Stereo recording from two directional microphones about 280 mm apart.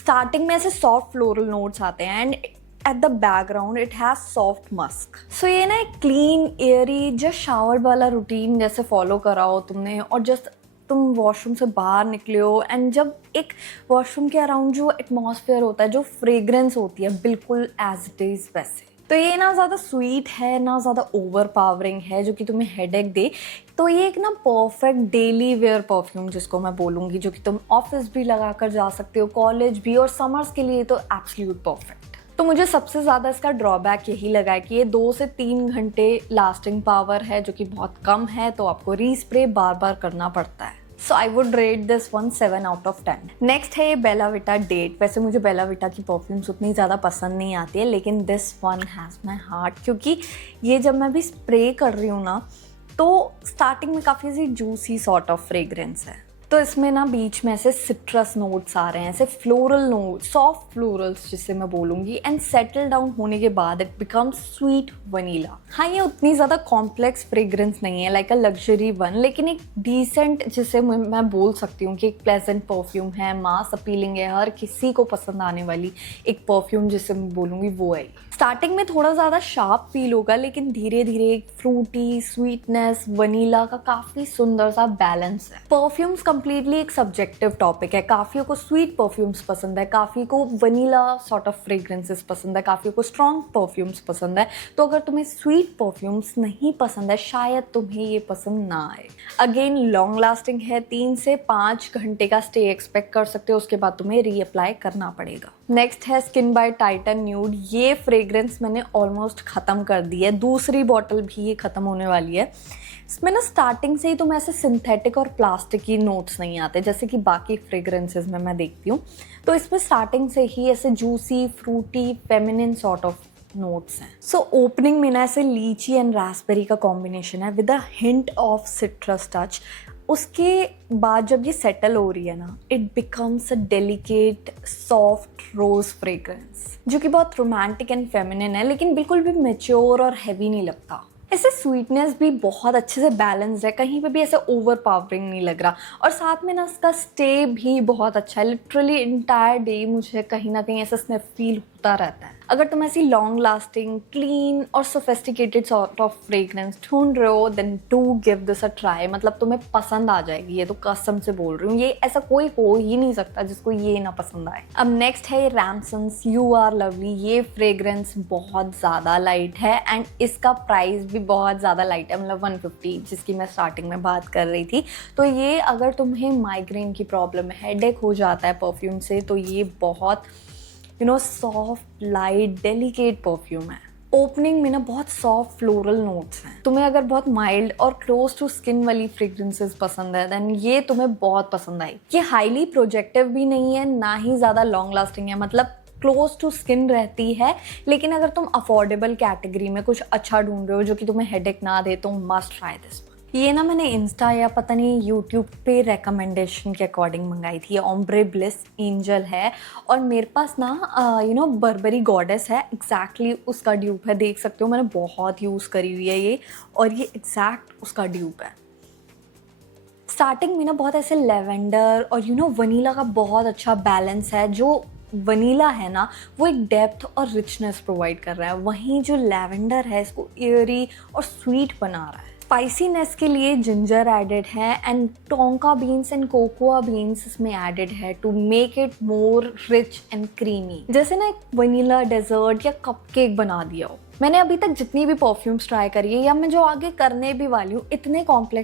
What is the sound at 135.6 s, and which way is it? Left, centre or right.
Speech, centre.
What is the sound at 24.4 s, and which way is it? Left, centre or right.
Speech, right.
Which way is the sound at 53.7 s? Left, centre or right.
Centre.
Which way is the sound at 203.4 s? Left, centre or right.
Centre.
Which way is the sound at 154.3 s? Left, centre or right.
Right.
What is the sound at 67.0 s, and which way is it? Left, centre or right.
A woman's voice, centre.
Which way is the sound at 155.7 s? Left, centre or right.
Centre.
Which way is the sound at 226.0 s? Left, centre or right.
Centre.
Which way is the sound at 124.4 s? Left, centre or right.
Centre.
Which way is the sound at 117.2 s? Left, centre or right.
Centre.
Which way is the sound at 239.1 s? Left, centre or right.
Right.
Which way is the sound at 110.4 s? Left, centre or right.
Centre.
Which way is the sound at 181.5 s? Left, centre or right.
Right.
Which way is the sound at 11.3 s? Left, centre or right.
Centre.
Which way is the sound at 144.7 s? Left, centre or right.
Centre.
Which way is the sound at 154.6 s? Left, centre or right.
Centre.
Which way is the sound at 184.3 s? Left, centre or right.
Centre.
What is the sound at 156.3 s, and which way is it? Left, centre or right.
Speech, centre.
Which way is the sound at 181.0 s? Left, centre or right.
Centre.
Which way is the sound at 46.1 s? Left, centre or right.
Right.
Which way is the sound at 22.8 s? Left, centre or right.
Centre.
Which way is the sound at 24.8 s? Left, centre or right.
Centre.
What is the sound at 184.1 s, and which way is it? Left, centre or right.
Speech, right.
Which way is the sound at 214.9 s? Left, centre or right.
Right.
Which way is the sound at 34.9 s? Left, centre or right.
Right.